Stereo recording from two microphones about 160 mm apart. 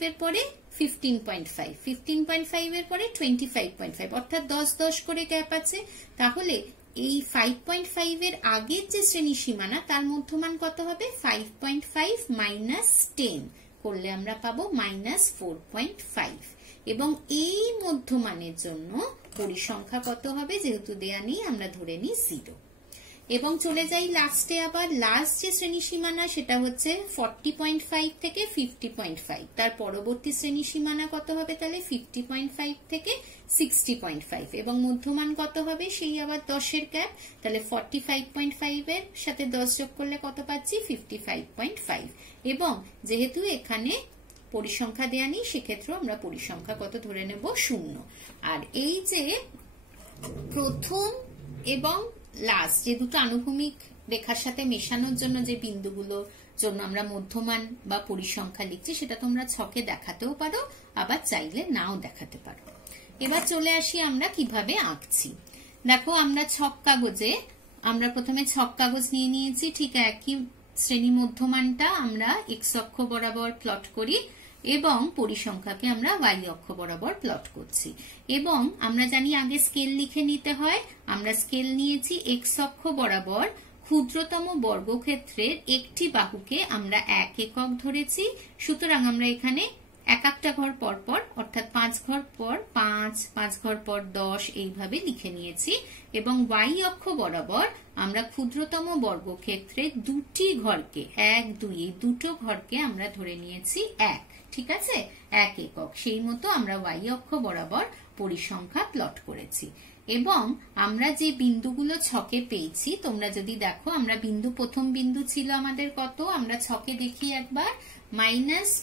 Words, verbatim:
এর পরে fifteen point five, fifteen point five এর পরে টোয়েন্টি ফাইভ পয়েন্ট ফাইভ, অর্থাৎ দশ দশ করে গ্যাপ আছে। তাহলে এই ফাইভ পয়েন্ট ফাইভ এর আগের যে শ্রেণী সীমানা তার মধ্যমান কত হবে? Five point five minus ten করলে আমরা পাবো মাইনাস ফোর পয়েন্ট ফাইভ। এবং এই মধ্যমানের জন্য পরিসংখ্যা কত হবে? যেহেতু দেয়া নেই আমরা ধরে নিই জিরো। এবং চলে যাই লাস্টে, আবার লাস্ট যে শ্রেণী সীমানা সেটা হচ্ছে ফর্টি পয়েন্ট ফাইভ থেকে ফিফটি পয়েন্ট ফাইভ, তার পরবর্তী শ্রেণী সীমানা কত হবে? তাহলে ফিফটি পয়েন্ট ফাইভ থেকে সিক্সটি পয়েন্ট ফাইভ, এবং মধ্যমান কত হবে? সেই আবার দশের গ্যাপ, তাহলে ফর্টি ফাইভ পয়েন্ট ফাইভ এর সাথে দশ যোগ করলে কত পাচ্ছি? Fifty five point five. এবং যেহেতু এখানে পরিসংখ্যা দেয়া নেই সেক্ষেত্রে আমরা পরিসংখ্যা কত ধরে নেব? শূন্য। আর এই যে প্রথম এবং লাস্ট যে দুটো আনুভূমিক রেখার সাথে মেশানোর জন্য যে বিন্দুগুলোর জন্য আমরা মধ্যমান বা পরিসংখ্যা লিখছি সেটা তোমরা ছকে দেখাতেও পারো, আবার চাইলে নাও দেখাতে পারো। এবার চলে আসি আমরা কিভাবে আঁকছি। দেখো আমরা ছক কাগজে আমরা প্রথমে ছক কাগজ নিয়ে নিয়েছি, ঠিক একই শ্রেণী মধ্যমানটা আমরা এক্স অক্ষ বরাবর প্লট করি এবং পরিসংখ্যাকে আমরা ওয়াই অক্ষ বরাবর প্লট করছি। এবং আমরা জানি আগে স্কেল লিখে নিতে হয়, আমরা স্কেল নিয়েছি এক্স অক্ষ বরাবর ক্ষুদ্রতম বর্গক্ষেত্রের একটি বাহুকে আমরা এক একক ধরেছি। সুতরাং আমরা এখানে এক একটা ঘর পর পর অর্থাৎ পাঁচ ঘর পর পাঁচ, পাঁচ ঘর পর দশ এইভাবে লিখে নিয়েছি। এবং ওয়াই অক্ষ বরাবর আমরা ক্ষুদ্রতম বর্গক্ষেত্রে দুটি ঘরকে এক দুই এই দুটো ঘরকে আমরা ধরে নিয়েছি এক, ঠিক আছে, এক একক। সেই মতো আমরা ওয়াই অক্ষ বরাবর পরিসংখ্যা প্লট করেছি। এবং আমরা যে বিন্দুগুলো ছকে পেয়েছি তোমরা যদি দেখো, আমরা বিন্দু প্রথম বিন্দু ছিল আমাদের কত? আমরা ছকে দেখি একবার, মাইনাস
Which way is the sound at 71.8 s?
60° right (ahead or behind).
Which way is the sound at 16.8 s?
60° right (ahead or behind).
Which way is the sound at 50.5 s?
55° right (ahead or behind).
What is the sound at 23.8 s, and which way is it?
A woman's voice, 60° right (ahead or behind).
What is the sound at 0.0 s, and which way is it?
A woman's voice, 60° right (ahead or behind).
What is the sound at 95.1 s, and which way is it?
A woman's voice, 60° right (ahead or behind).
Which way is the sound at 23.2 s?
55° right (ahead or behind).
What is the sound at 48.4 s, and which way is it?
A woman's voice, 55° right (ahead or behind).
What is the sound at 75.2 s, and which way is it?
A woman's voice, 60° right (ahead or behind).